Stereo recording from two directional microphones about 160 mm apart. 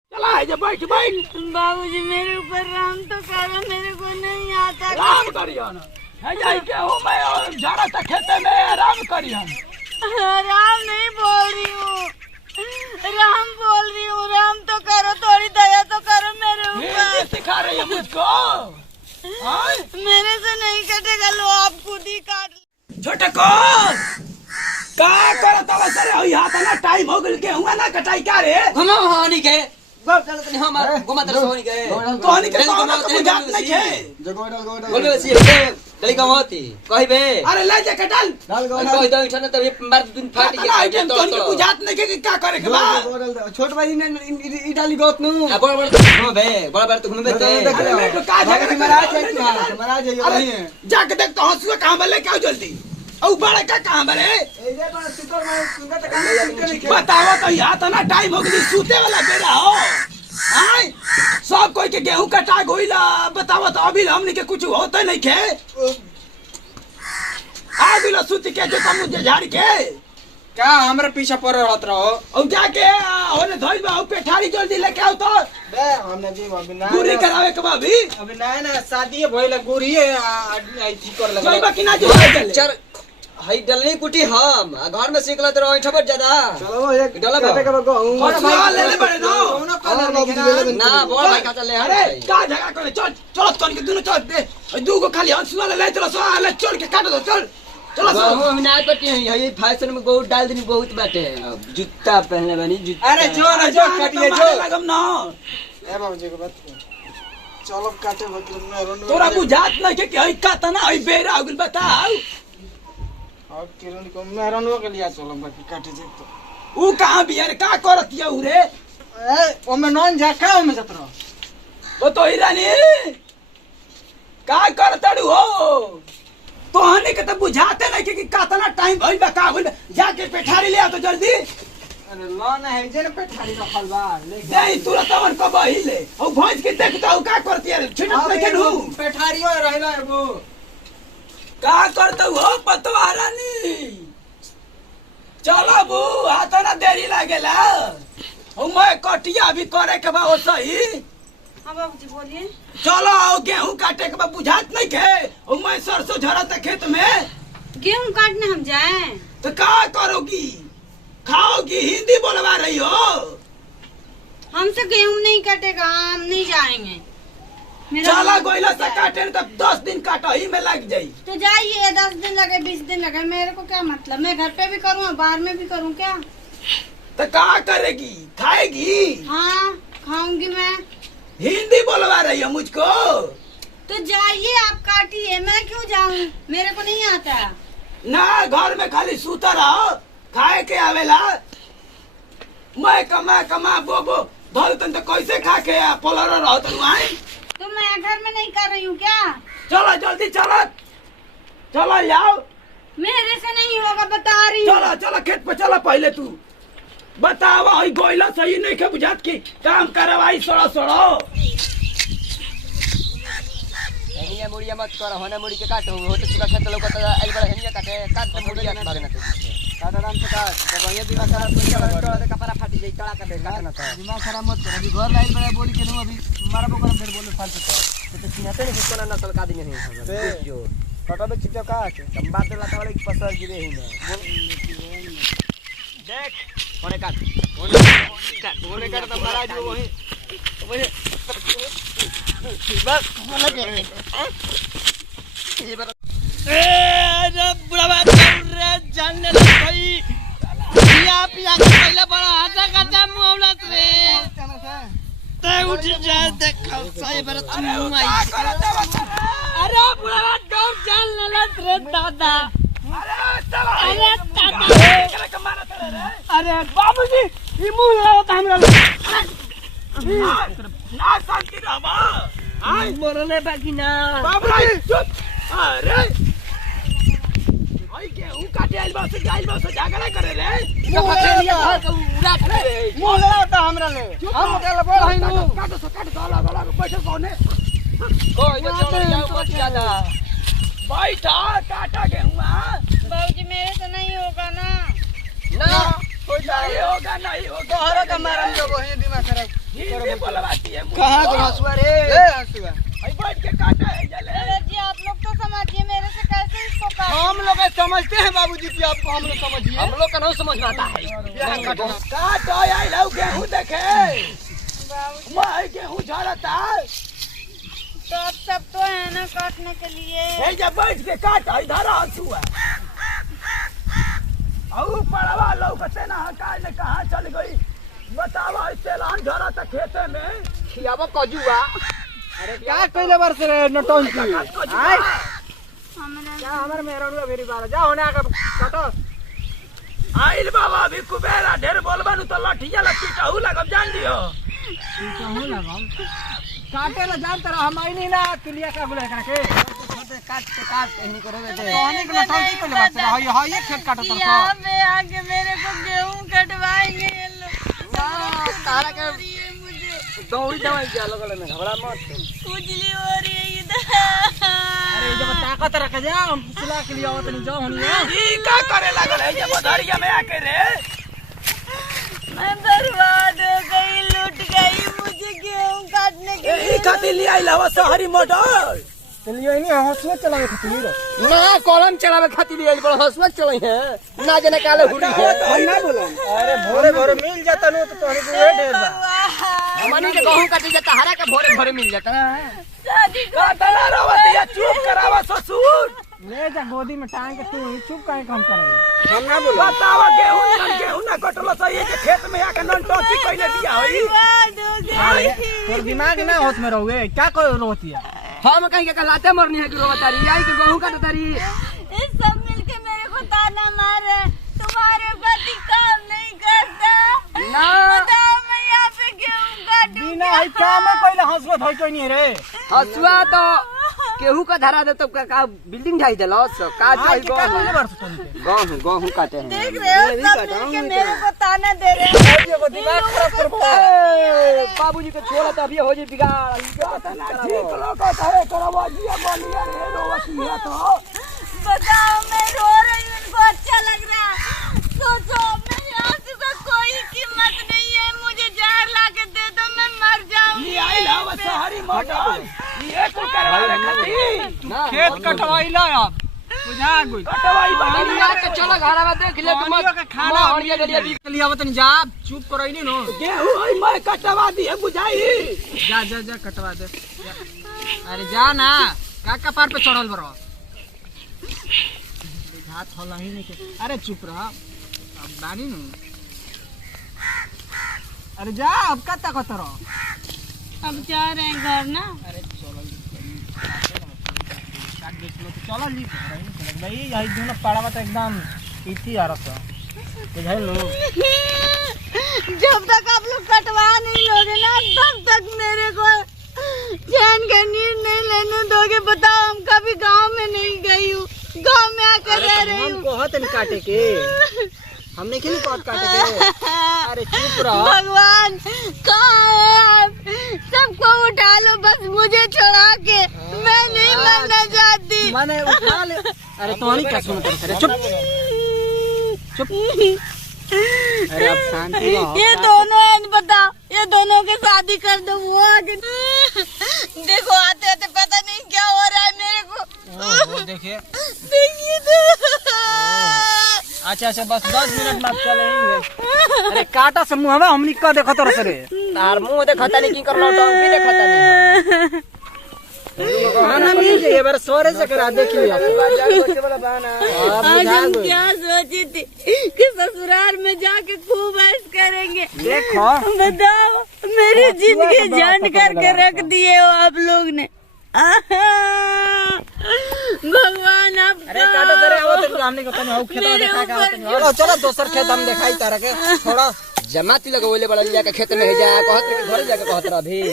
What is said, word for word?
चला है जब बैठ बैठ। बाबूजी मेरे ऊपर राम तो करो, मेरे को नहीं आता। राम करियाना है जाई के हूँ मैं और जाना था खेते में राम करियाना। राम नहीं बोल रही हूँ, राम बोल रही हूँ। राम तो करो, थोड़ी दया तो करो मेरे ऊपर। सिखा रही है मुझको। मेरे से नहीं कटेगा, लो आप खुद ही काट। छोटे को का करो तो सर यहाँ तो ना टाइम हो गल के हुआ ना कटाई क्या रे घुमा हानी के गप चल तो हम घुमा तरह होनी के तो हानी के तो जात नहीं है जगह डाल गो डाल बोल बे सी चली का होती कहि बे अरे ले जा कटाल डाल गो कहि दो इठन त मार दिन फाट के आइटम तो इनको बुझात नहीं के क्या करे के बा छोट भाई ने ई डाली गोत नु बड़ बड़ हां बे बड़ बड़ तो घुमे ते अरे मैं तो का जगह महाराज है महाराज है नहीं है जाके देख तो हंसुआ कहां बले क्या जल्दी औ बड़े का कहां बरे ए जे बड़ा सुतर में सुंदर त कहां बताओ तो यहाँ तो ना टाइम हो गई सूते वाला बेरा हो हां सब कोई के गेहूं कटा गइला बताओ तो अभी हमनी के कुछ होते नहीं के आ बिलो सूती के जो तुम मुझे झाड़ के क्या हमरे पीछे पर रहत रहो औ जाके ओने धइल बा औ पेठारी जल्दी लेके आओ तो बे हमने जी अभी ना गुरी करावे के अभी अभी ना ना शादी भइला गुरी आई ठीक कर लगा चल बाकी ना जो चल हई डलनी कुटी हम घर में सीखला तो रही ठबर ज्यादा चलो एक डला काटे के गहूं और भाई ले ले बड़े नो ना बोल भाई का चले अरे का जगह करे चल चल तन के दोनों चल दे दू गो खाली हंसुआ ले चलो सो ले चल के काट दो चल चलो सो हम ना पटी हई फैशन में बहुत डाल देनी बहुत बाटे जूता पहनले बनी जूता अरे जो ना जो काटिए जो लगम ना ए बाबूजी को बात चलो काटे मतलब में तोरा बुझात ना के हई का तना हई बेरा अगल बताओ अब किरण को मेहरानवा के लिया चलो बाकी काटे जे तो ऊ कहां बियार का करतिया उ रे ए ओ में नॉन जाका ओ में जतरो ओ तो हिरानी का करतड़ू हो तो हने के त बुझाते नहीं कि कातना टाइम भइल बा का भइल जाके पेठारी ले आ तो जल्दी अरे लोन है जे ने पेठारी का फलवा ले नहीं तुरंत तवन को बहिले ओ भैंस के देखता ऊ का करतिया रे छिटत नहीं के ढू पेठारी हो रहला वो का करते हो पतवारा नी चलो बू हाथ ना देरी लागेला ओ मैं कटिया भी करे के बा ओ सही हां बाबूजी बोलिए चलो गेहूं काटे के बा बुझात नहीं के ओ मैं सरसों झरत खेत में गेहूं काटने हम जाएं तो का करोगी खाओगी हिंदी बोलवा रही हो हमसे गेहूं नहीं काटेगा हम नहीं जाएंगे चला गोइला से काटे तो दस दिन काटा ही में लग जाई तो जाइए दस दिन लगे बीस दिन लगे मेरे को क्या मतलब मैं घर पे भी करूँ बाहर में भी करूँ क्या तो क्या करेगी खाएगी हाँ खाऊंगी मैं हिंदी बोलवा रही है मुझको तो जाइए आप काटिए मैं क्यों जाऊँ मेरे को नहीं आता ना घर में खाली सूता रहो खाए के आवेला मैं कमा कमा बो बो धोल तन तो कैसे खा के पोलर रहो तो आई तो मैं घर में नहीं कर रही हूँ क्या चलो जल्दी चलो चलो जाओ मेरे से नहीं होगा बता रही हूँ चलो चलो खेत पे चलो पहले तू बतावा हई गोइला सही नहीं के बुझात की काम करवाई सोड़ो सोड़ो हनिया मुड़िया मत करो होने मुड़ी के काटो हो तो पूरा खेत लोग तो एक बार हनिया काटे काट दे मुड़िया काट देना काट आराम से काट जब ये दिमाग खराब तो कपड़ा फाटी जाई तड़ा काटे काटना तो दिमाग खराब मत कर अभी घर लाइन बड़ा बोली के नु अभी मारा बोकर मेरे बोले फालतू तो चिन्हते नहीं कोना नसल का दिन नहीं जो कटा तो चिपचा का लंबा दे लाता वाले पसर गिरे ही ना देख ओने काट ओने काट ओने काट तो महाराज वो वही वही बस होना करे ये बात ए अरे बुढ़ा बात रे जानने लग भाई पिया पिया के पहले बड़ा हाथा काटा मुंहला रे ते उठ जा देखो सही बात तुम आई अरे बुढ़ा बात डर जानने लग रे दादा अरे चलो अरे दादा करे कमाना तेरे रे अरे बाबूजी ई मुंह लगाता हमरा ना शांति रहबा आई मरले बाकी ना बाबूजी चुप अरे ओए के उ काटे आइल बा से जाइल बा से जागला करे रे उड़ा रे मोला त हमरा ले हम ओकरा बोल हई नु काटो गला गला बैठो कोने को ये चलो जाओ मत ज्यादा बैठा काटा गेहूं बाबूजी मेरे से नहीं होगा ना ना नहीं होगा नहीं होगा हर का मारम लोगो है दिमाग खराब हिंदी बोलवाती है कहां को हंसुआ रे ए हंसुआ भाई बैठ के काटा है जले अरे जी आप लोग तो समझिए मेरे से कैसे इसको काट हम लोग समझते हैं बाबूजी कि आपको हम लोग समझिए हम लोग का नहीं समझ आता है काट आई लो गेहूं देखे मैं गेहूं झाड़ता तो आप सब तो है ना काटने के लिए ए जब बैठ के काटा इधर हंसुआ औ पड़वा लौकते ना हकार ने कहां चल गई बतावा इससे लान झरा त खेते में खियाबो कजुआ अरे क्या कइले वर्ष रे नटंकी आय हमने क्या हमर मेहरनुआ फेरी बार जा होने आके काटो आइल बाबा भी कुबेरा ढेर बोलबनु तो लठिया ल पिटाऊ लगब जान दियो पिटाऊ लगब काटे ला जान तरह हम आई नहीं ना क्लियर का बोले एकरा के छोटे काट के काट एनी करबे दे तोहनी के नटंकी पहले बात रहा है हां ये खेत काटो तो यहां में आके मेरे को गेहूं कटवाएंगे ये लोग तारा के मुझे दौड़ दवाई जा लगल में घबरा मत खुजली हो रही है इधर अरे जब ताकत रख जा हम फुसला के लिए आवत नहीं जाओ हनी ई का करे लागल है ये बधरिया में आके रे मैं बर्बाद हो गई लूट गई मुझे गेहूं काटने के लिए ई खाती ले आई लावा शहरी मोटर चलिए नहीं हंसुआ चलावे खातिर ना कॉलम चलावे खातिर ले बड़ हंसुआ चलाई है ना जने काले हुड़ी है ना बोला अरे भोरे भोरे मिल जाता नो तो तोहनी को ढेर बा हमनी के गहूं काटी जाता हरा के भोरे भोरे मिल जाता शादी का तना रवतिया चुप करावा ससुर ले जा गोदी में टांग के तू चुप काहे काम करे हम ना बोला बतावा गेहूं ना गेहूं ना कटलो सही के खेत में आके नन टोची कइले दिया होई तोर दिमाग ना होश में रहोगे क्या कर रोतिया हम कहीं के लाते मरनी है कि रोतारी आई के गहूं काटतारी ये सब मिलके मेरे को ताना मार रहे तुम्हारे पति काम नहीं करता ना बताओ मैं यहां पे गेहूं काटूं बिना है काम में कोई हंसुआ धोई तो नहीं रे हंसुआ तो केहू का धरा दे तो का बिल्डिंग ढाई देलो का जाई गहूं गहूं काटे हैं देख रहे हो सब मिलके मेरे को ताना दे रहे हैं ये को दिमाग खराब कर बाबूजी को छोड़ा तो अभी हो जे बिगाड़ ठीक लोग है करवा दिया बोलिए रे रोवती है तो बताओ मैं रो रही हूं इनको अच्छा लग रहा सोचो मेरे आंसू का कोई कीमत नहीं है मुझे जहर ला के दे दो मैं मर जाऊंगी ये आई लावा शहरी मोटर ये को करवा खाती खेत कटवाई ला आप बुझा गई कटवाई बानी के चलो घरा में देख ले मत खाना हड़िया गलिया के लिए आवत नहीं जा चुप करो नहीं नो गेहूं ओई मैं कटवा दी है बुझाई जा जा जा कटवा दे अरे जा ना काका पार पे चढ़ल बरो हाथ होला ही नहीं के अरे चुप रह अब बानी नु अरे जा अब का ताकत रहो अब जा रहे हैं घर ना अरे चलो काट बेच लो तो चलो ली भाई यही दोनों पाड़ा तो एकदम इति आ रहा बुझाई लो जब तक आप लोग कटवा नहीं लोगे ना तब तक मेरे को चैन का नींद नहीं लेने दोगे बताओ हम कभी गांव में नहीं गई हूँ गांव में आकर रह रही हूँ हमको हाथ नहीं काटे के हमने क्यों काट काटे के अरे चुप रहो भगवान कहाँ है आप सबको उठा लो बस मुझे छोड़ा के मैं नहीं मरना चाहती मैंने उठा ले अरे तो नहीं क्या सुन कर चुप चुप अरे अब शांति रहो ये दोनों हैं बताओ ये दोनों की शादी कर दो वो आगे देखो आते आते पता नहीं क्या हो रहा है मेरे को देखिए देखिए अच्छा अच्छा बस दस मिनट में चलेंगे अरे काटा से मुंह में हमनी का देखत रह रे तार मुंह देखता नहीं की करलो टंकी देखता नहीं खाना मिल जाए बार सोरे से करा देखिए आज हम क्या सोची थी कि ससुराल में जाके खूब ऐश करेंगे देखो बताओ मेरी जिंदगी झंड करके रख दिए हो आप लोग ने भगवान आप अरे काटो तेरे वो तो हमने को तने हो खेत देखा का चलो चलो दोसर खेत हम दिखाई तारा के थोड़ा जमाती लगोले बड़ा लिया के खेत में है जा कहत के घर जाके कहत रहा भी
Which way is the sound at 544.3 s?
Centre (ahead or behind).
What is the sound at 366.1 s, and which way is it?
Speech, 5° right (ahead or behind).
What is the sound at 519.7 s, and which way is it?
Speech, 35° left (ahead or behind).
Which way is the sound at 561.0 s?
35° left (ahead or behind).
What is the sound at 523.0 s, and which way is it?
Child singing, 40° left (ahead or behind).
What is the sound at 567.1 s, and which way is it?
Speech, 65° left (ahead or behind).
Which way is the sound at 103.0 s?
5° right (ahead or behind).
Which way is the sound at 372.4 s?
20° left (ahead or behind).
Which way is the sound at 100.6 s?
Centre (ahead or behind).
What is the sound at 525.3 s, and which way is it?
Speech, 55° left (ahead or behind).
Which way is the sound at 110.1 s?
Centre (ahead or behind).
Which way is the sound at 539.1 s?
35° left (ahead or behind).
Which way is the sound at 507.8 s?
15° left (ahead or behind).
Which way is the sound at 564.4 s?
20° right (ahead or behind).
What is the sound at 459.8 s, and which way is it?
Speech, 10° left (ahead or behind).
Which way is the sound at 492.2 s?
20° left (ahead or behind).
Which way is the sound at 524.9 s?
25° left (ahead or behind).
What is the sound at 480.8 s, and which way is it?
Speech, 10° left (ahead or behind).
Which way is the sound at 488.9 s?
5° left (ahead or behind).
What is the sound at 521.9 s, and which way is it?
Speech, 40° left (ahead or behind).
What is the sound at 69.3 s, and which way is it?
A man's voice, 10° left (ahead or behind).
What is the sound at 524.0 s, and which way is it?
Speech, 45° left (ahead or behind).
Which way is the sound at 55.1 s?
Centre (ahead or behind).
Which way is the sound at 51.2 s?
35° left (ahead or behind).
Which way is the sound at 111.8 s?
10° left (ahead or behind).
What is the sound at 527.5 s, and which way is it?
Speech, 20° left (ahead or behind).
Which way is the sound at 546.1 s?
30° left (ahead or behind).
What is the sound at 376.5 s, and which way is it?
Speech, 5° left (ahead or behind).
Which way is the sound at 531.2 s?
20° left (ahead or behind).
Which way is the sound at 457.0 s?
5° right (ahead or behind).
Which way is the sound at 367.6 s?
10° right (ahead or behind).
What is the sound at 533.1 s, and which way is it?
Speech, 5° left (ahead or behind).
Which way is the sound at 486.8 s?
Centre (ahead or behind).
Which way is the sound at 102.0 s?
15° left (ahead or behind).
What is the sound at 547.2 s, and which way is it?
Speech, 30° left (ahead or behind).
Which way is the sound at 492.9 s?
45° left (ahead or behind).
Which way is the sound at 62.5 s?
20° left (ahead or behind).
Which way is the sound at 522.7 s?
45° left (ahead or behind).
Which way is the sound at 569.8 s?
Centre (ahead or behind).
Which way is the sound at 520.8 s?
60° left (ahead or behind).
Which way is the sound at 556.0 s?
90° left.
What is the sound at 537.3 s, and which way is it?
Speech, 15° left (ahead or behind).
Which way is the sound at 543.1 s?
30° left (ahead or behind).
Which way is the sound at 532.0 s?
10° left (ahead or behind).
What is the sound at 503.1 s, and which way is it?
Speech, 5° right (ahead or behind).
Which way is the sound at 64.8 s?
25° left (ahead or behind).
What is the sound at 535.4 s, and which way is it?
Speech, 40° left (ahead or behind).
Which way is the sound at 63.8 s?
10° left (ahead or behind).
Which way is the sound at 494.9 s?
15° left (ahead or behind).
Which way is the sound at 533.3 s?
25° left (ahead or behind).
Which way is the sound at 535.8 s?
25° left (ahead or behind).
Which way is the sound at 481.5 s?
10° right (ahead or behind).